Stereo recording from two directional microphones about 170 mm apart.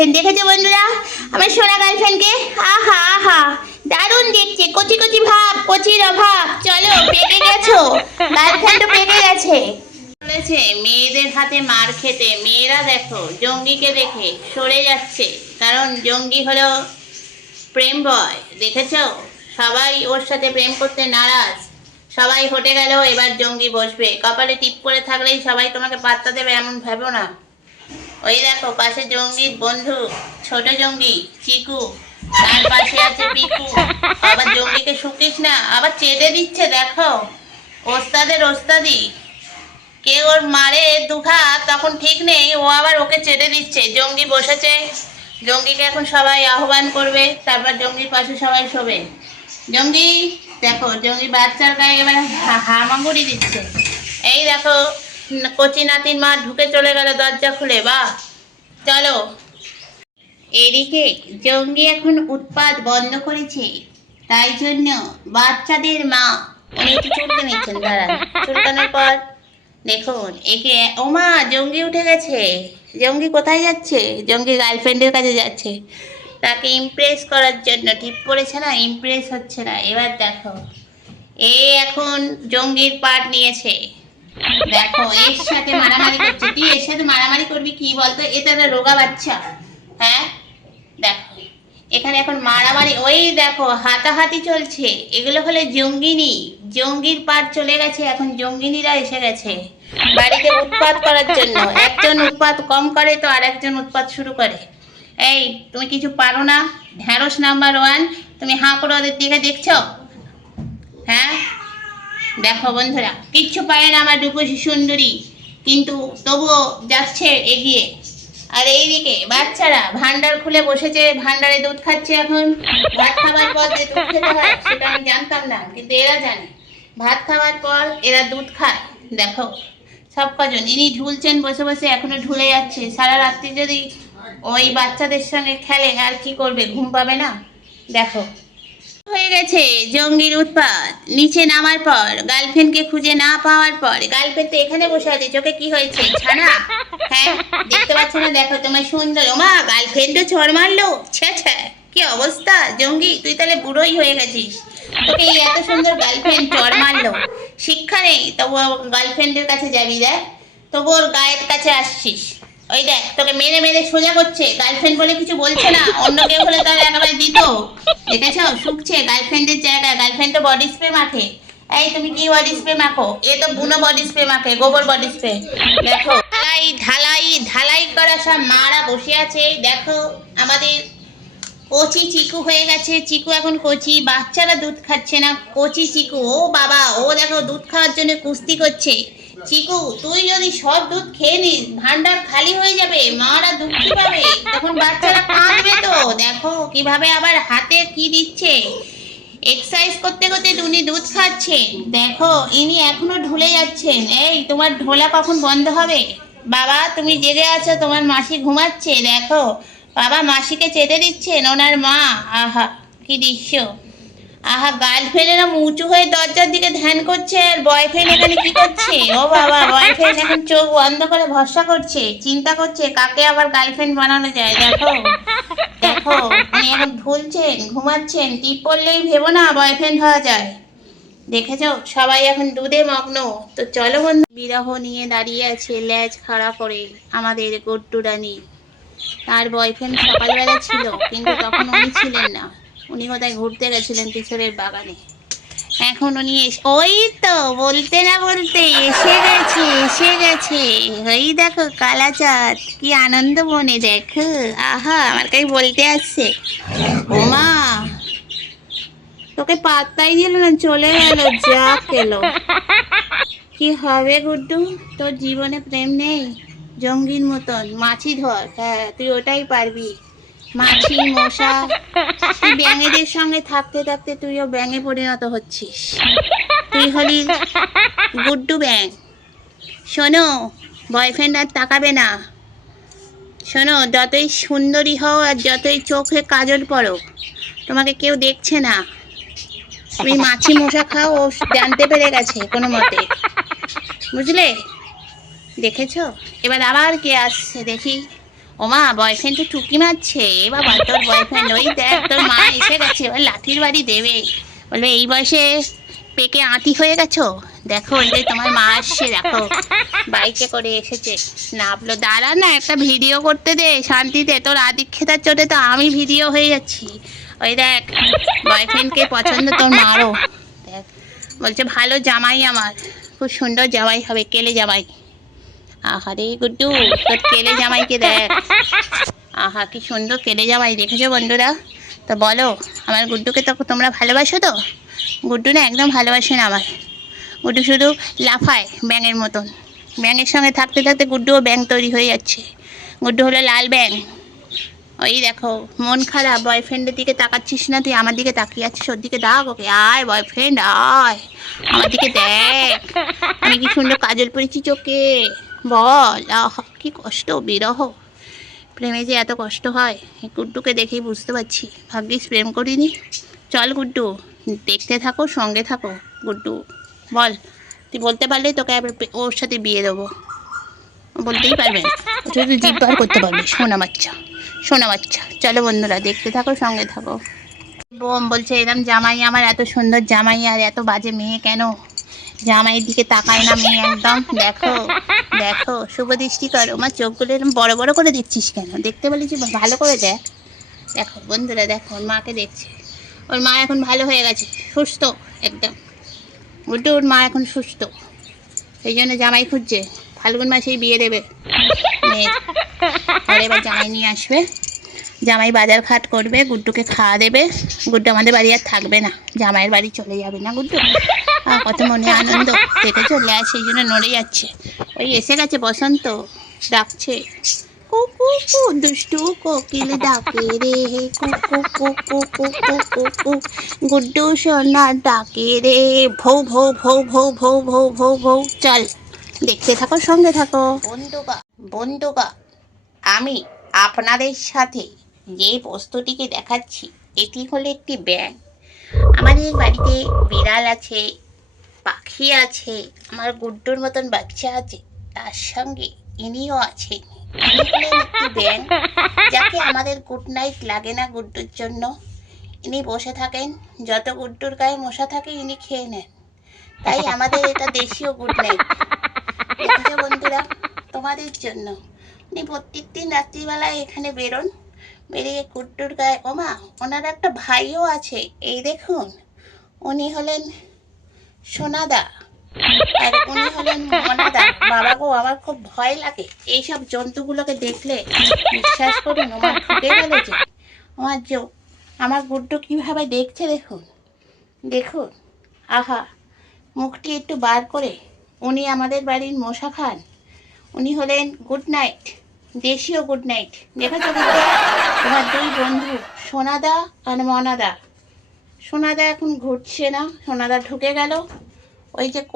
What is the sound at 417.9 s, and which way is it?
Speech, 10° right (ahead or behind).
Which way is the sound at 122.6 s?
Centre (ahead or behind).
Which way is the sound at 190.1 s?
35° left (ahead or behind).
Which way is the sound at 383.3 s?
Centre (ahead or behind).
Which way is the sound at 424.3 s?
30° right (ahead or behind).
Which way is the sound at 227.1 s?
20° left (ahead or behind).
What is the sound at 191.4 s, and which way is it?
A woman's voice, 40° left (ahead or behind).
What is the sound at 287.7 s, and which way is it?
A woman's voice, 10° right (ahead or behind).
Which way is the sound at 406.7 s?
90° right.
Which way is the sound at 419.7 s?
5° right (ahead or behind).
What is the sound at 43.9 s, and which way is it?
Speech, 5° right (ahead or behind).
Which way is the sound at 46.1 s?
Centre (ahead or behind).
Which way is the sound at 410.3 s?
25° right (ahead or behind).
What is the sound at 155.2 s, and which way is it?
A woman's voice, centre (ahead or behind).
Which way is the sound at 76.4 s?
Centre (ahead or behind).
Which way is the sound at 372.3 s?
65° right (ahead or behind).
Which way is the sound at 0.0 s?
10° right (ahead or behind).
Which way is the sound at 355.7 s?
5° left (ahead or behind).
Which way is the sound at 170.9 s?
15° left (ahead or behind).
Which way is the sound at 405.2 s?
90° right.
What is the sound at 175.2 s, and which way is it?
A woman's voice, centre (ahead or behind).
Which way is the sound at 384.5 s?
Centre (ahead or behind).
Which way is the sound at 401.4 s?
Centre (ahead or behind).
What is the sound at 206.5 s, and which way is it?
A woman's voice, 10° right (ahead or behind).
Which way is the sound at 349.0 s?
Centre (ahead or behind).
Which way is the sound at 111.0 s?
10° right (ahead or behind).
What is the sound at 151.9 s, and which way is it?
A woman's voice, 10° right (ahead or behind).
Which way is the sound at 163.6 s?
15° left (ahead or behind).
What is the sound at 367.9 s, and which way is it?
Speech, 35° right (ahead or behind).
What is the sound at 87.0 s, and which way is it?
A woman's voice, 30° left (ahead or behind).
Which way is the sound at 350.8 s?
Centre (ahead or behind).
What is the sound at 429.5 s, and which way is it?
Speech, 15° right (ahead or behind).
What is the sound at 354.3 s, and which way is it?
Speech, 15° left (ahead or behind).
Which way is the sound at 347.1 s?
25° right (ahead or behind).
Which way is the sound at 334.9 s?
30° right (ahead or behind).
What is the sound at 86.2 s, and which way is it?
A woman's voice, centre (ahead or behind).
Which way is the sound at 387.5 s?
Centre (ahead or behind).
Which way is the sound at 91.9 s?
10° left (ahead or behind).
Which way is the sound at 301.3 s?
15° left (ahead or behind).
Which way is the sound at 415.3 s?
5° right (ahead or behind).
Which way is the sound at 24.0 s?
15° left (ahead or behind).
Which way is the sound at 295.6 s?
5° left (ahead or behind).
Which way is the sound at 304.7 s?
35° right (ahead or behind).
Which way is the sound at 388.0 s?
30° right (ahead or behind).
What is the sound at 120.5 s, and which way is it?
A woman's voice, 5° right (ahead or behind).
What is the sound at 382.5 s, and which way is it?
Speech, 40° right (ahead or behind).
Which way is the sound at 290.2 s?
5° right (ahead or behind).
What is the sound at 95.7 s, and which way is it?
A woman's voice, centre (ahead or behind).